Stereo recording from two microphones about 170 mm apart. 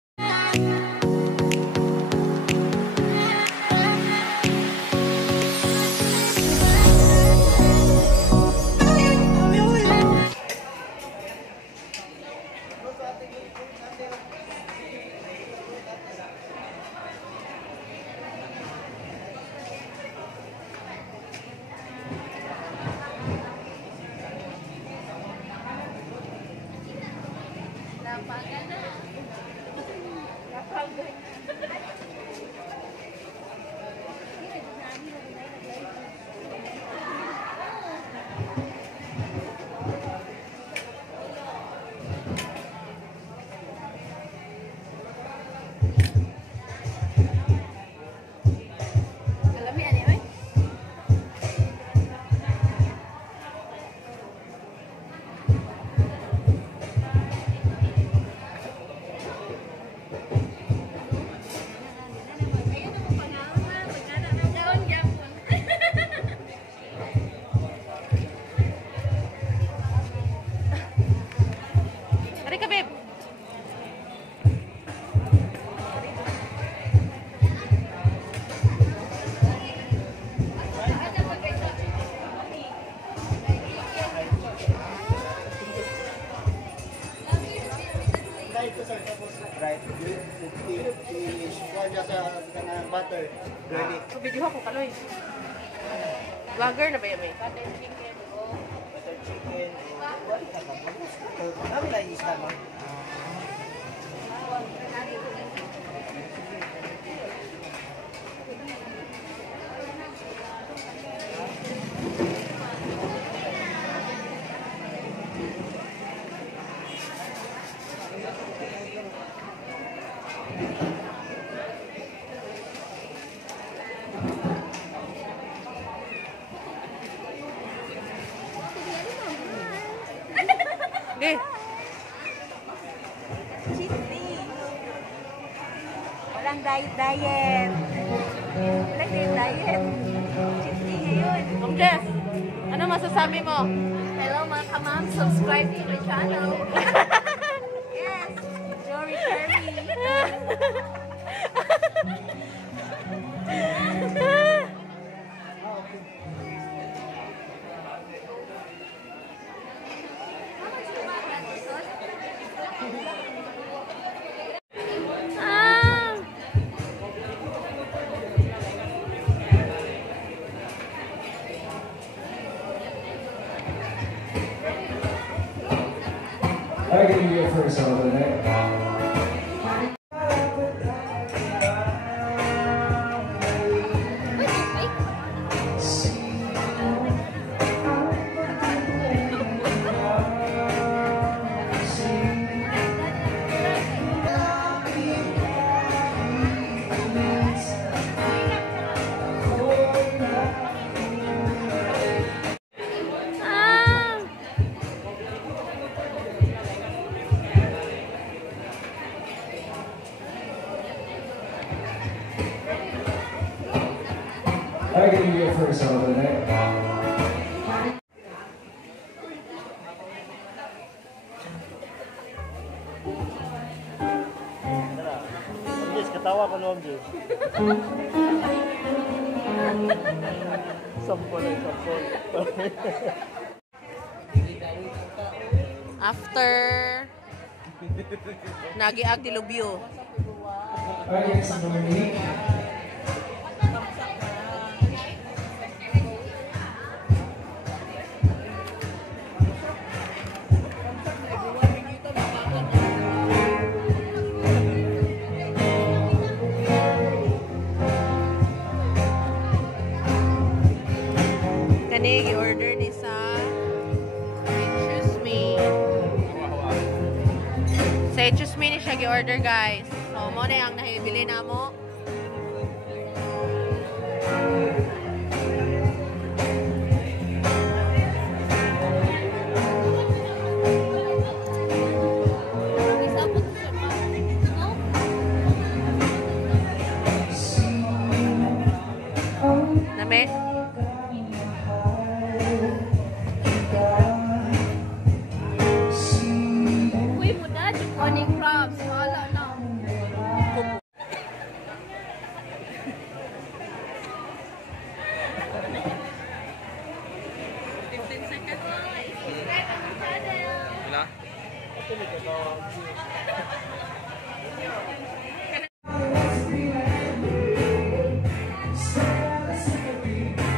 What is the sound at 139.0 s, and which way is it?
Music, 15° right (ahead or behind).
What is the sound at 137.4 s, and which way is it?
Music, 15° right (ahead or behind).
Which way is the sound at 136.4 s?
10° right (ahead or behind).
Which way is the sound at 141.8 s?
10° right (ahead or behind).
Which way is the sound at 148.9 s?
5° right (ahead or behind).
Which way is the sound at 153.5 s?
Centre (ahead or behind).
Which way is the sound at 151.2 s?
5° right (ahead or behind).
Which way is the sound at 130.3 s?
5° right (ahead or behind).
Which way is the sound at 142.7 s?
5° right (ahead or behind).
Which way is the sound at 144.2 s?
20° right (ahead or behind).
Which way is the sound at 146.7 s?
5° right (ahead or behind).